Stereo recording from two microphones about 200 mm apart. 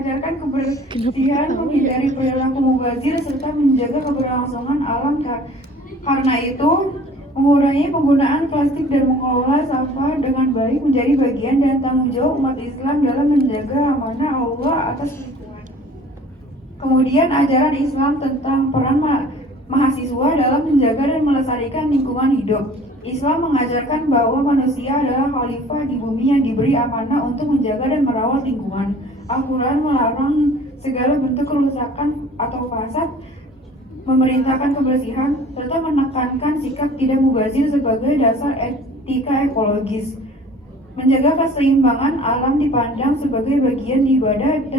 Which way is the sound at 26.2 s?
30° left (ahead or behind).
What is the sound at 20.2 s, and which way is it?
A woman's voice, 30° left (ahead or behind).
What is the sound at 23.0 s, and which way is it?
A woman's voice, 30° left (ahead or behind).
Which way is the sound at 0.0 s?
30° left (ahead or behind).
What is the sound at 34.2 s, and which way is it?
A woman's voice, 30° left (ahead or behind).